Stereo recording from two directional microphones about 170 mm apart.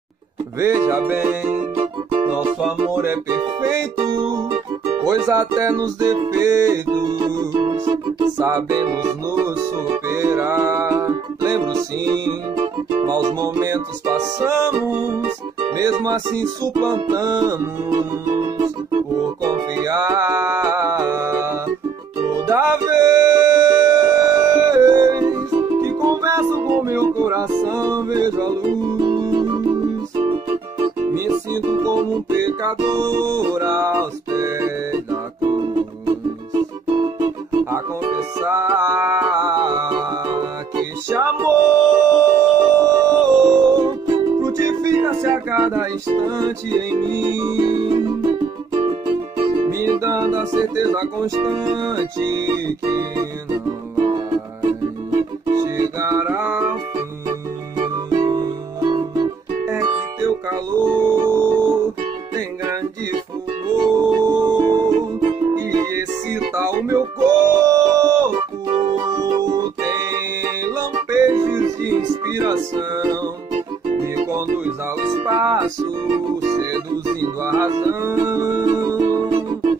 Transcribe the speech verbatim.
Veja bem, nosso amor é perfeito, pois até nos defeitos sabemos nos superar. Lembro sim, maus momentos passamos, mesmo assim suplantamos por confiar. Toda vez que converso com meu coração, vejo a luz, me sinto como um pecador aos pés da cruz, a confessar que este amor frutifica-se a cada instante em mim, me dando a certeza constante que não vai chegar ao fim. É que teu calor tem grande fulgor e excita o meu corpo, tem lampejos de inspiração, me conduz ao espaço, seduzindo a razão.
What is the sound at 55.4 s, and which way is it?
Music, 20° right (ahead or behind).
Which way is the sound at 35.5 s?
30° right (ahead or behind).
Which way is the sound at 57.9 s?
25° right (ahead or behind).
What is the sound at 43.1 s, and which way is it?
Music, 20° right (ahead or behind).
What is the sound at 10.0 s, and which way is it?
Music, 15° right (ahead or behind).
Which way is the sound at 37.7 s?
15° right (ahead or behind).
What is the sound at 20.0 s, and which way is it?
Music, 20° right (ahead or behind).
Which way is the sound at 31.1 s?
20° right (ahead or behind).